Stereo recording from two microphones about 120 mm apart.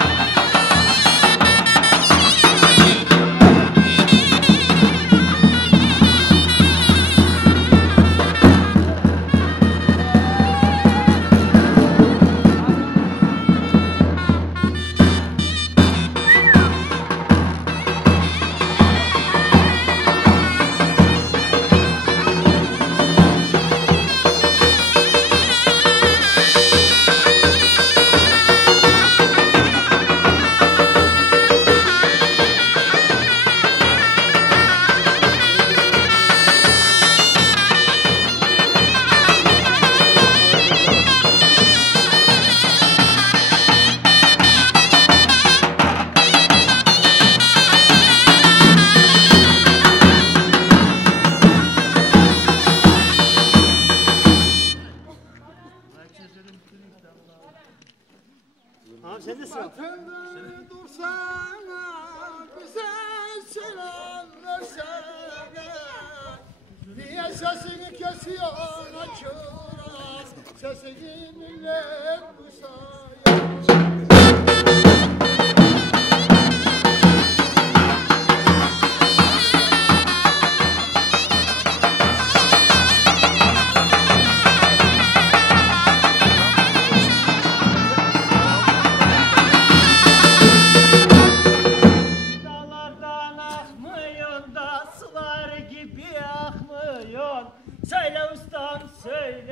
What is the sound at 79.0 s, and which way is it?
Music, centre (ahead or behind).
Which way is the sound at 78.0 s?
30° left (ahead or behind).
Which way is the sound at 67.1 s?
15° left (ahead or behind).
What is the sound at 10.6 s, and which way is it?
Music, 20° left (ahead or behind).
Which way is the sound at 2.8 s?
25° left (ahead or behind).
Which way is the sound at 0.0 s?
35° left (ahead or behind).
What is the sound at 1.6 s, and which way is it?
Music, 15° left (ahead or behind).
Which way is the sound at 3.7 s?
55° left (ahead or behind).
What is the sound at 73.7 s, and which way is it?
Music, 45° left (ahead or behind).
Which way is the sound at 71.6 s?
15° left (ahead or behind).